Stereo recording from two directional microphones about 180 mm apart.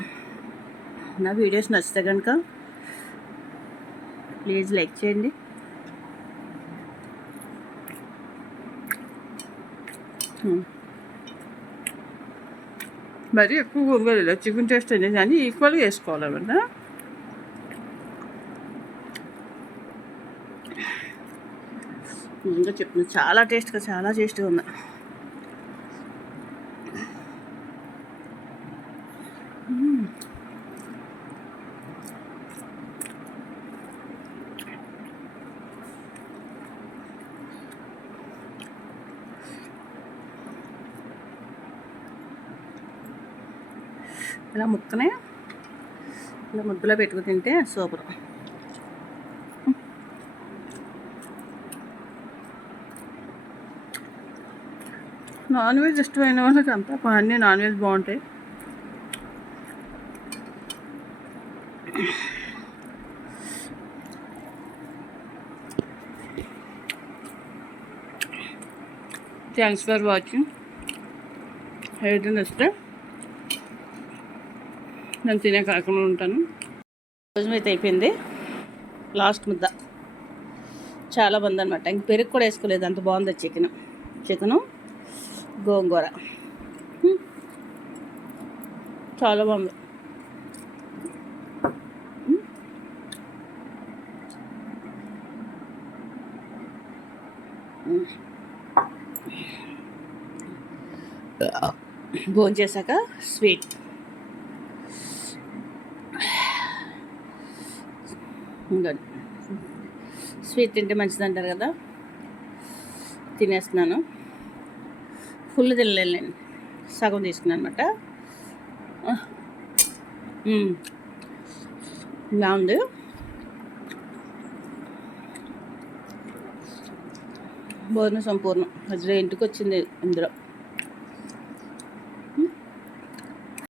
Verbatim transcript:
నా వీడియోస్ నచ్చితే కనుక ప్లీజ్ లైక్ చేయండి. మరి ఎక్కువ గోంగూర చికెన్ టేస్ట్ అనేది కానీ ఈక్వల్గా వేసుకోవాలన్నమాట. ముందుగా చెప్తున్నా చాలా టేస్ట్గా చాలా టేస్ట్గా ఉంది. ఇలా ముక్కనే ఇలా ముద్దలో పెట్టుకు తింటే సూపర్. నాన్ వెజ్ ఇష్టమైన వాళ్ళకి అంతా అన్నీ నాన్ వెజ్ బాగుంటాయి. Thanks for watching. ఏదైనా ఇస్తే నేను తినే కాకుండా ఉంటాను. భోజనం అయితే అయిపోయింది. లాస్ట్ ముద్ద చాలా బాగుంది అనమాట. ఇంక పెరుగు కూడా వేసుకోలేదు, అంత బాగుంది. చికెన్ చికెను గోంగూర చాలా బాగుంది. భోజనం చేశాక స్వీట్ స్వీట్ తింటే మంచిది అంటారు కదా, తినేస్తున్నాను. ఫుల్ తినలేను నేను, సగం తీసుకున్నాను అనమాట. బాగుంది. భోజనం సంపూర్ణం. అసలు ఇంటికి వచ్చింది ఇందులో.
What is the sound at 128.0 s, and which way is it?
Speech, 10° right (ahead or behind).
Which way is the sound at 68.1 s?
Centre (ahead or behind).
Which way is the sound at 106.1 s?
10° right (ahead or behind).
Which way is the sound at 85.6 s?
10° right (ahead or behind).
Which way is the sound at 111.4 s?
10° right (ahead or behind).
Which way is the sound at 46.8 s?
15° left (ahead or behind).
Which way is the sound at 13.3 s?
5° left (ahead or behind).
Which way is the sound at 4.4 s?
20° left (ahead or behind).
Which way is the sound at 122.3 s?
10° right (ahead or behind).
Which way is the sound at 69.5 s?
Centre (ahead or behind).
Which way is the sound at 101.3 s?
10° right (ahead or behind).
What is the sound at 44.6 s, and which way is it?
Speech, 5° left (ahead or behind).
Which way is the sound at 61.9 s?
5° left (ahead or behind).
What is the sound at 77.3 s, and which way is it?
Speech, 5° right (ahead or behind).